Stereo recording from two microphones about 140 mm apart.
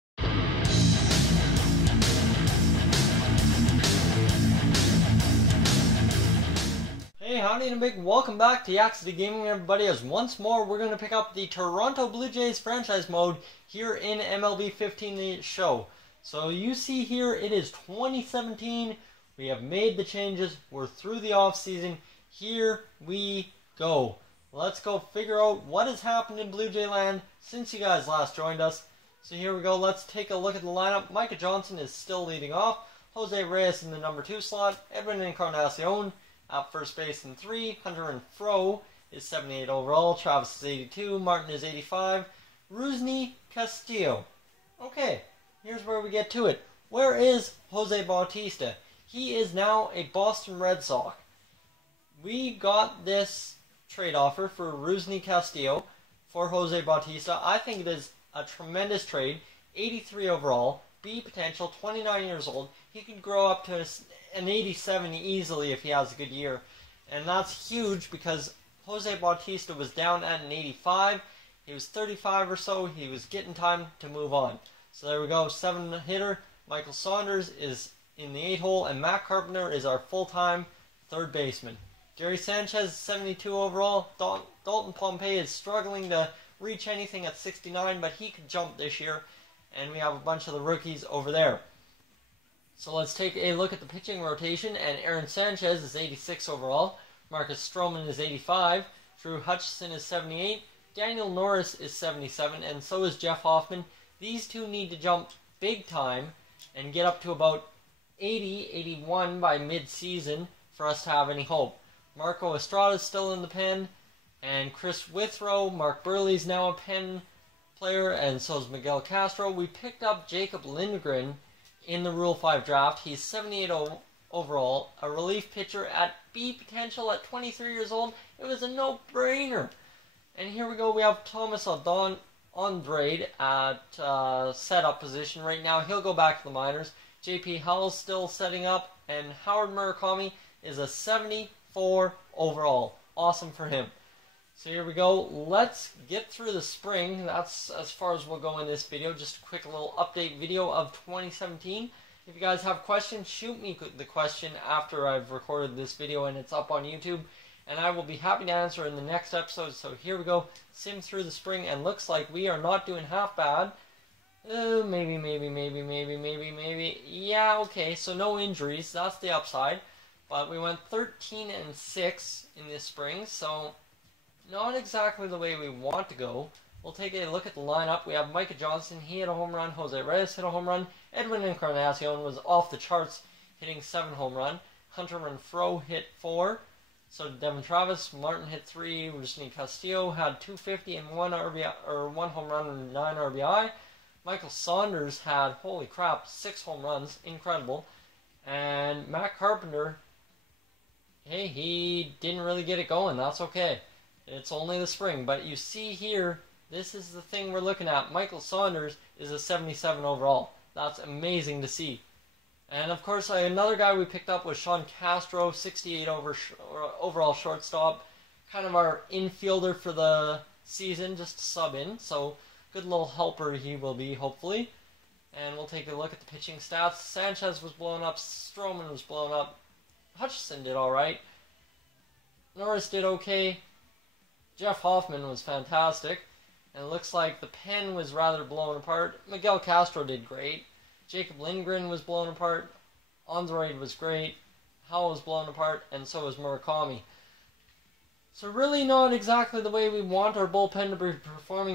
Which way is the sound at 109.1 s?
35° left (ahead or behind).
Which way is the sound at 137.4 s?
30° left (ahead or behind).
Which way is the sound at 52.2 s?
35° left (ahead or behind).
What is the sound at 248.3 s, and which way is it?
Speech, 30° left (ahead or behind).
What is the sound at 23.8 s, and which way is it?
Speech, 35° left (ahead or behind).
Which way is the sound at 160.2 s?
30° left (ahead or behind).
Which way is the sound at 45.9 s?
35° left (ahead or behind).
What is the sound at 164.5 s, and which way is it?
Speech, 30° left (ahead or behind).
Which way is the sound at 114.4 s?
35° left (ahead or behind).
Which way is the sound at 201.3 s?
35° left (ahead or behind).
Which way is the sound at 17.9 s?
25° left (ahead or behind).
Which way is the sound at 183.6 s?
35° left (ahead or behind).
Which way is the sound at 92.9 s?
35° left (ahead or behind).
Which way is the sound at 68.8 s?
35° left (ahead or behind).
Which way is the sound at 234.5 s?
35° left (ahead or behind).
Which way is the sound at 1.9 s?
Centre (ahead or behind).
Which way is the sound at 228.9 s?
35° left (ahead or behind).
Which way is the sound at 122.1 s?
35° left (ahead or behind).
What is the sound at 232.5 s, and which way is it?
Speech, 35° left (ahead or behind).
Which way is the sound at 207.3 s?
35° left (ahead or behind).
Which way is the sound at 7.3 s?
35° left (ahead or behind).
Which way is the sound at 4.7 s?
Centre (ahead or behind).